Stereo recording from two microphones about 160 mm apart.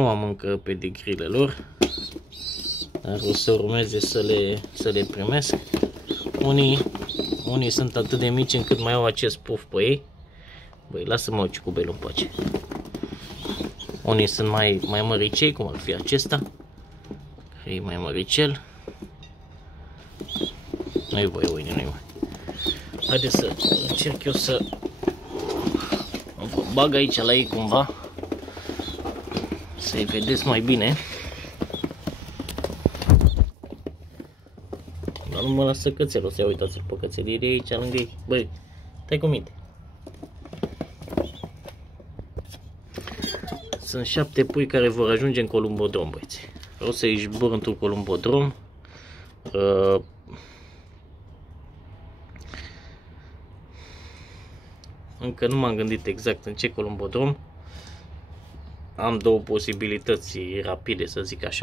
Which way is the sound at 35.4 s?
25° right (ahead or behind).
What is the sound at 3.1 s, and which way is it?
Speech, 30° left (ahead or behind).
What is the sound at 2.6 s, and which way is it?
Bird, 20° left (ahead or behind).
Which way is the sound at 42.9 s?
5° left (ahead or behind).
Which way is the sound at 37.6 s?
25° right (ahead or behind).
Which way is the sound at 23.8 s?
10° right (ahead or behind).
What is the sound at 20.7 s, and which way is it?
Bird, 35° left (ahead or behind).